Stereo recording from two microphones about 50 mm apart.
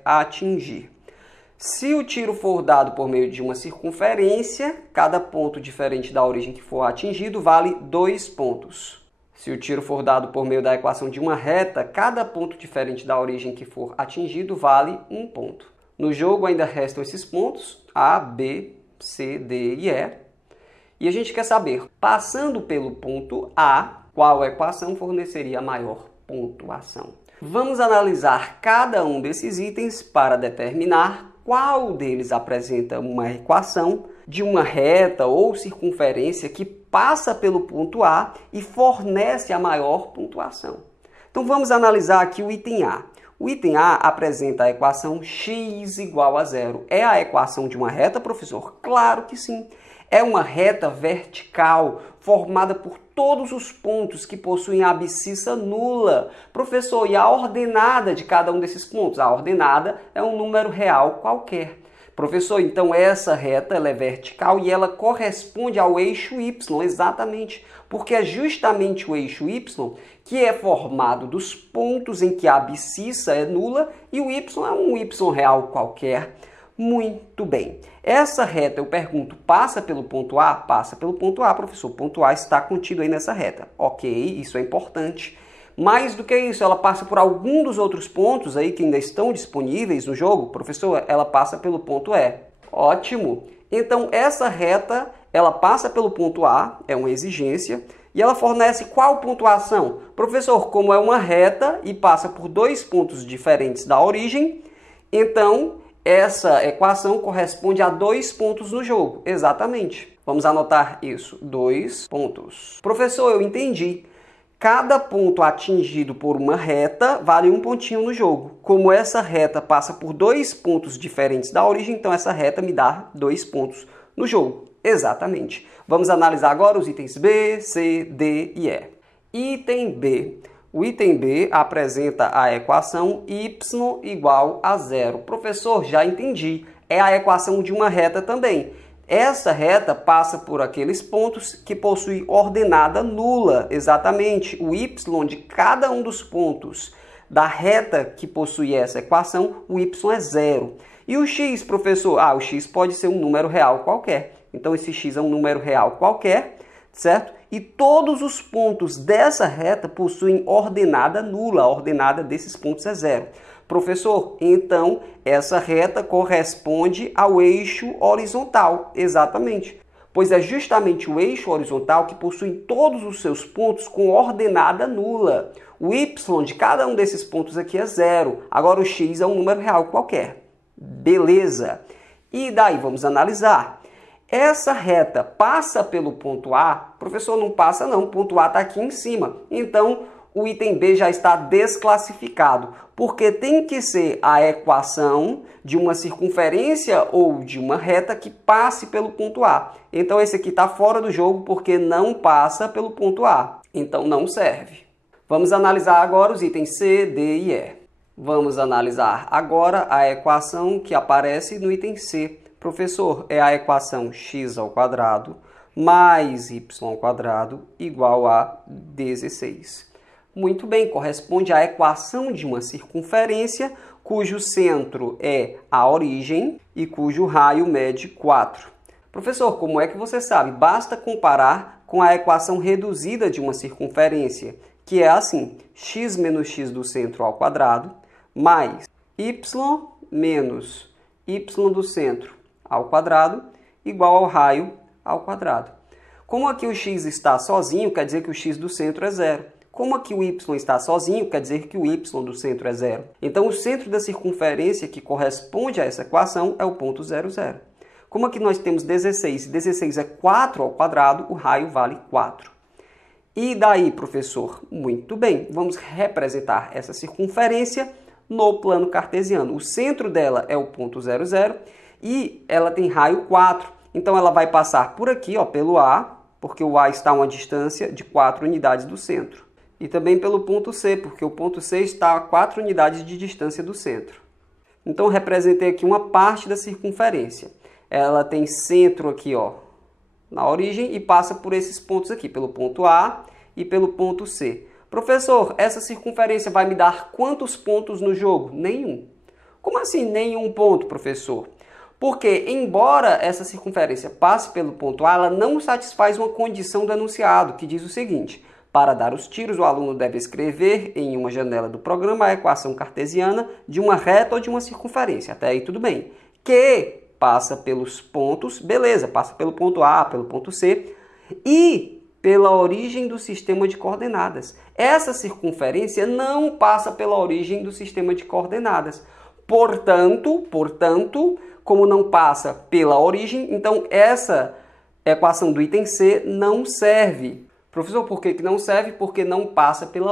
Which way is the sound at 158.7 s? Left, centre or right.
Centre.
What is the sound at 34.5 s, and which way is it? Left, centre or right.
Speech, centre.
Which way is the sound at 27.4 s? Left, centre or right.
Centre.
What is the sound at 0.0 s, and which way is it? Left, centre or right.
Speech, centre.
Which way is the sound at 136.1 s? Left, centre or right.
Centre.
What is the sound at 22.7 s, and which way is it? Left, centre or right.
Speech, centre.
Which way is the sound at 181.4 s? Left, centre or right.
Centre.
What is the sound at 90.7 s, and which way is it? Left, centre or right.
Speech, centre.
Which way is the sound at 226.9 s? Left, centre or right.
Centre.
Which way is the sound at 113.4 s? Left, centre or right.
Centre.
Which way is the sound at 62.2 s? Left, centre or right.
Centre.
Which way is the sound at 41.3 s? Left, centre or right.
Centre.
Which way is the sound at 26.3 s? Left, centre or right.
Centre.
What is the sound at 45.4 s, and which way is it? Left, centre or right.
Speech, centre.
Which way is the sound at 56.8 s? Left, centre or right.
Left.